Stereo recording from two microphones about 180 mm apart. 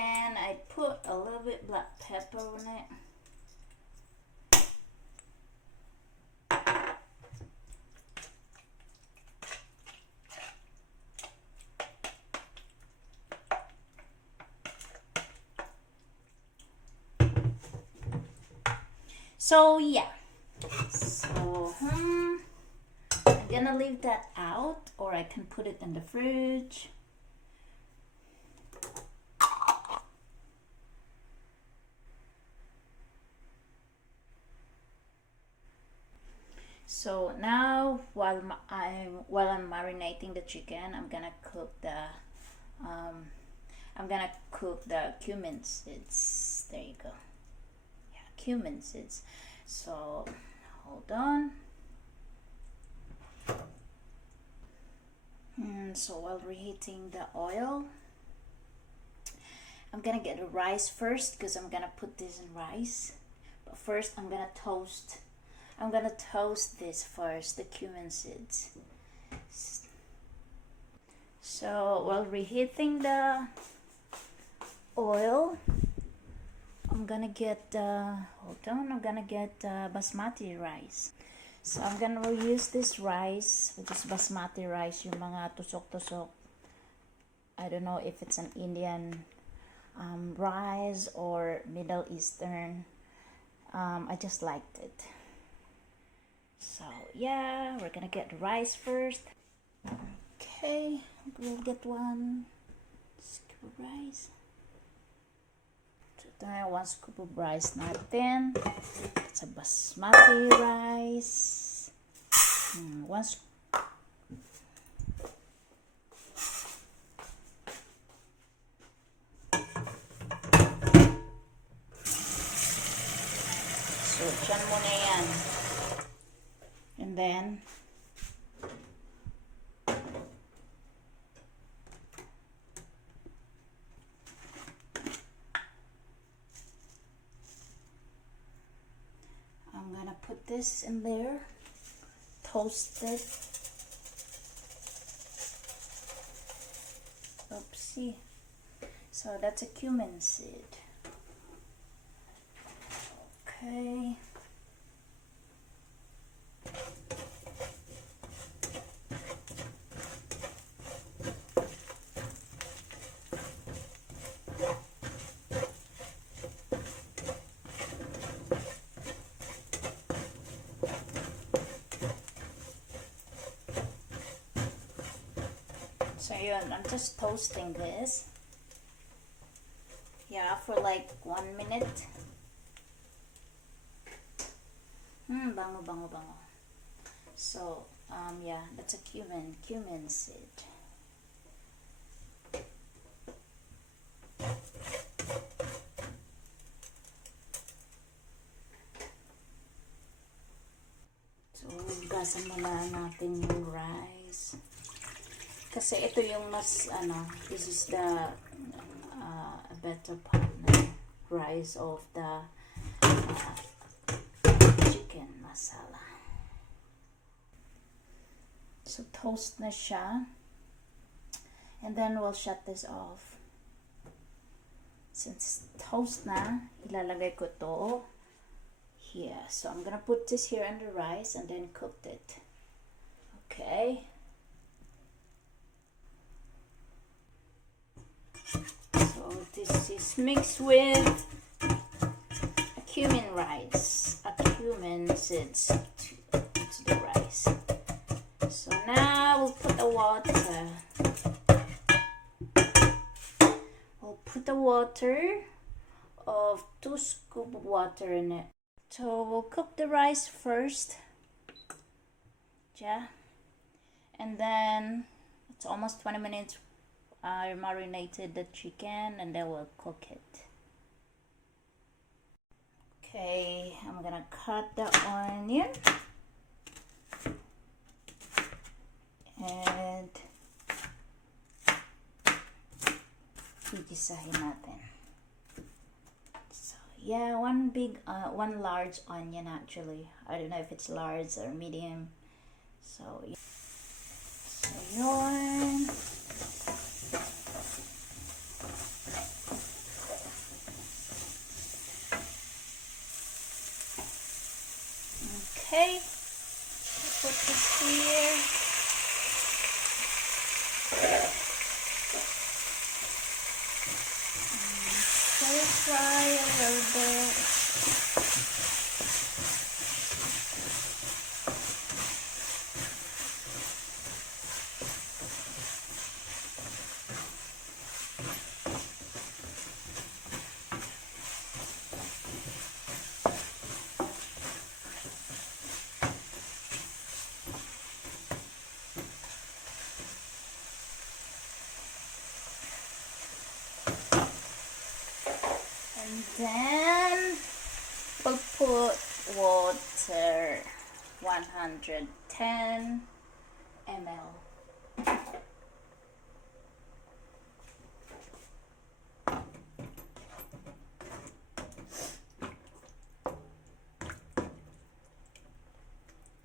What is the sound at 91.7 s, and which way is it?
Speech, 10° right (ahead or behind).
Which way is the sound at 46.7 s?
Centre (ahead or behind).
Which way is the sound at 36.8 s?
5° right (ahead or behind).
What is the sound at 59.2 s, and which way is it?
Speech, centre (ahead or behind).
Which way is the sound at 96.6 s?
5° right (ahead or behind).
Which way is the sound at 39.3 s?
10° left (ahead or behind).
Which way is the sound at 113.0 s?
30° right (ahead or behind).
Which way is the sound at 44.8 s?
5° left (ahead or behind).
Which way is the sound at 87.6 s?
15° right (ahead or behind).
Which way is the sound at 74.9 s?
15° left (ahead or behind).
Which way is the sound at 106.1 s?
20° right (ahead or behind).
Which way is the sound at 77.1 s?
Centre (ahead or behind).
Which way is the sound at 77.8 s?
10° right (ahead or behind).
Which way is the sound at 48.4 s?
Centre (ahead or behind).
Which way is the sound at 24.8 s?
30° left (ahead or behind).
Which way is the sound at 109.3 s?
25° right (ahead or behind).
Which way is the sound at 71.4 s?
Centre (ahead or behind).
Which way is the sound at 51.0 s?
5° right (ahead or behind).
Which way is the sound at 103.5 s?
30° right (ahead or behind).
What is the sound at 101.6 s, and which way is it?
Speech, 25° right (ahead or behind).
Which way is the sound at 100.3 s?
20° right (ahead or behind).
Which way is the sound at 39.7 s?
5° right (ahead or behind).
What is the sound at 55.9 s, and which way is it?
Speech, centre (ahead or behind).